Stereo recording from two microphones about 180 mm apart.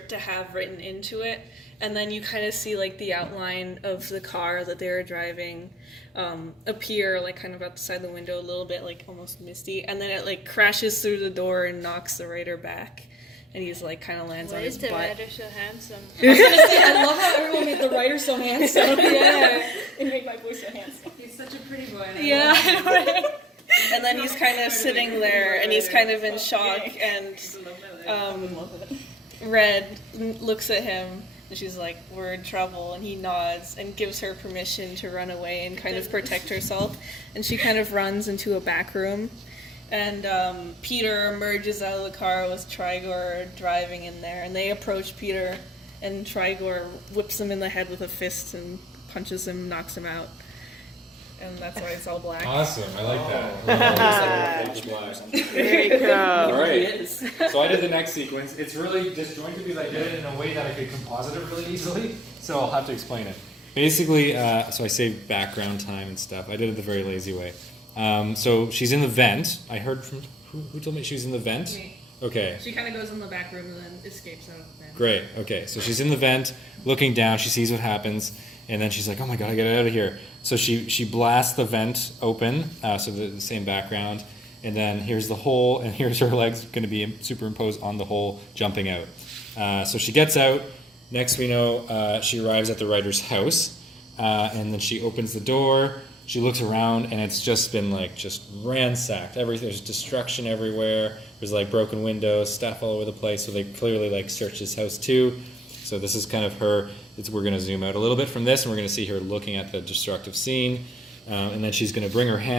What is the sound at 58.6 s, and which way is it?
Speech, 75° left (ahead or behind).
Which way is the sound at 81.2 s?
40° left (ahead or behind).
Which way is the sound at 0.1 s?
50° left (ahead or behind).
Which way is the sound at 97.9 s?
Centre (ahead or behind).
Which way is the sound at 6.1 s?
65° left (ahead or behind).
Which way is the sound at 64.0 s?
50° left (ahead or behind).